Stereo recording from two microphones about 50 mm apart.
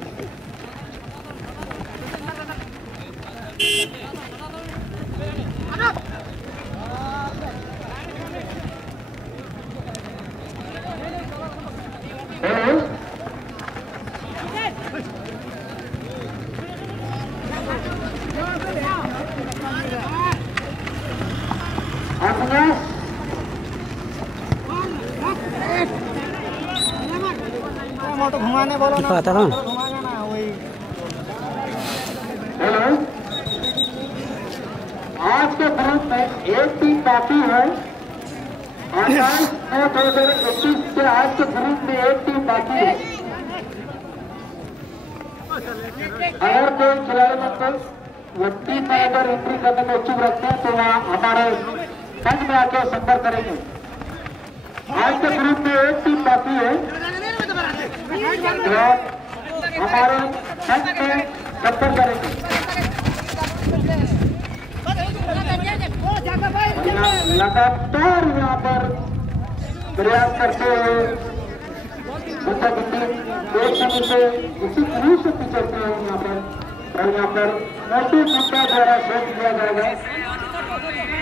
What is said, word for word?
घुमाने बोलो ना, पता ना घुमाना ना वही। हेलो, आज के ग्रुप में एक टीम बाकी है। अट्ठाईस नौ दो हजार इक्कीस से आज के ग्रुप में एक टीम बाकी है। अगर कोई खिलाड़ी मतलब वो टीम में अगर एंट्री करने में इच्छुक रखते हैं तो वहाँ हमारे संघ में आके संपर्क करेंगे। आज के ग्रुप में एक टीम बाकी है। हमारे संघ में संपर्क करेंगे। लगातार यहाँ पर प्रयास करते हुए बच्चा की टीम एक समय से इसी ग्रुप से पिछड़ते हैं यहाँ पर, और यहाँ पर मोटी मुद्दा द्वारा सोच दिया जाएगा।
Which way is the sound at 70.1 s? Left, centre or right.
Centre.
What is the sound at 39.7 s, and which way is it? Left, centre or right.
Speech, left.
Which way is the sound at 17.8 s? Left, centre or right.
Centre.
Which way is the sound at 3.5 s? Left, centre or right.
Centre.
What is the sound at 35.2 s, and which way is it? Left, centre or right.
A man's voice, left.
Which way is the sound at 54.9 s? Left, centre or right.
Centre.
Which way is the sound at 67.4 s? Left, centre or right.
Left.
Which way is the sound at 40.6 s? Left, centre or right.
Left.